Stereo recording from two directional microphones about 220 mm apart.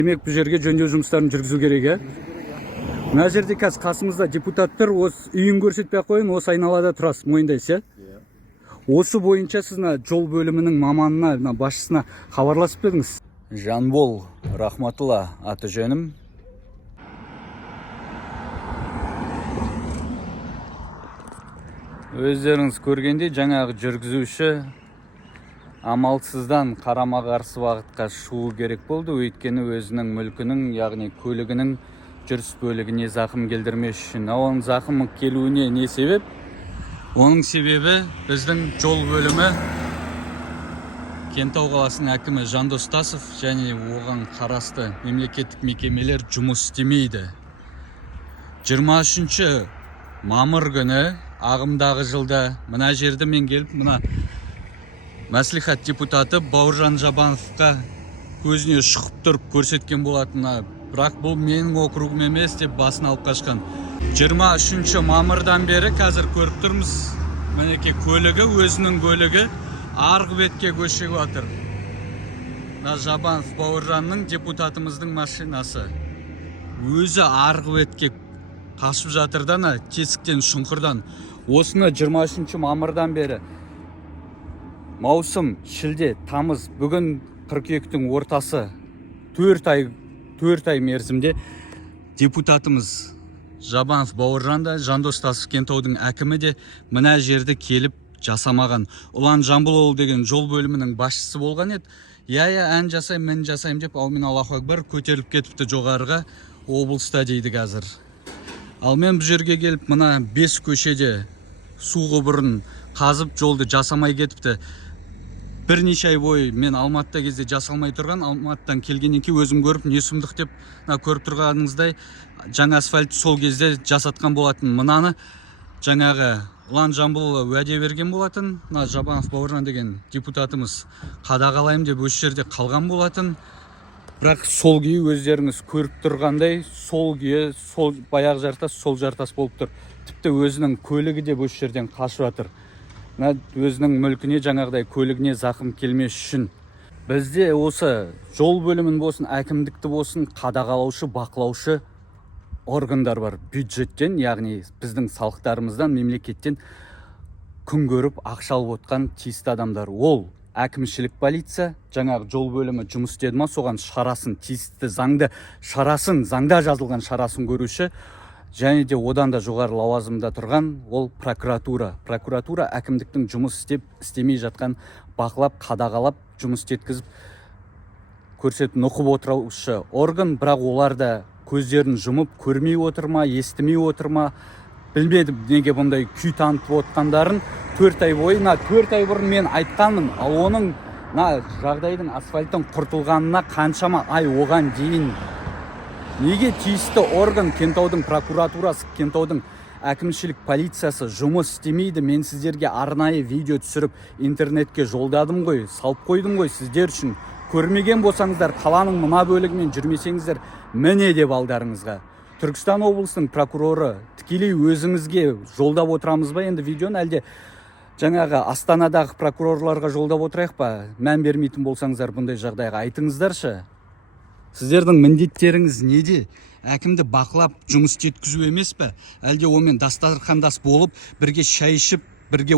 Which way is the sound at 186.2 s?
15° right (ahead or behind).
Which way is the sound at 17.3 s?
30° right (ahead or behind).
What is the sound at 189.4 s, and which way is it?
Speech, centre (ahead or behind).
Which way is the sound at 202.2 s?
Centre (ahead or behind).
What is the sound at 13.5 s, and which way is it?
Speech, 5° left (ahead or behind).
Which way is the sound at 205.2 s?
Centre (ahead or behind).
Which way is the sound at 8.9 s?
15° right (ahead or behind).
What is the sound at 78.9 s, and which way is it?
A man's voice, 25° right (ahead or behind).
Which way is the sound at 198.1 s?
15° right (ahead or behind).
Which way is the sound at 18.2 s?
Centre (ahead or behind).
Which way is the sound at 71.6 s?
45° left (ahead or behind).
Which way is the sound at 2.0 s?
50° right (ahead or behind).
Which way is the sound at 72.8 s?
20° right (ahead or behind).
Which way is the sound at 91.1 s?
40° right (ahead or behind).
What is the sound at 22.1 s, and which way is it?
Speech, 5° right (ahead or behind).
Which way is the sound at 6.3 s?
20° right (ahead or behind).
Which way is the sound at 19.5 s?
25° left (ahead or behind).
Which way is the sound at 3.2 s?
15° right (ahead or behind).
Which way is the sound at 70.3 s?
20° right (ahead or behind).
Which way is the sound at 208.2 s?
Centre (ahead or behind).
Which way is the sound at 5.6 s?
10° right (ahead or behind).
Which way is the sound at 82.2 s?
Centre (ahead or behind).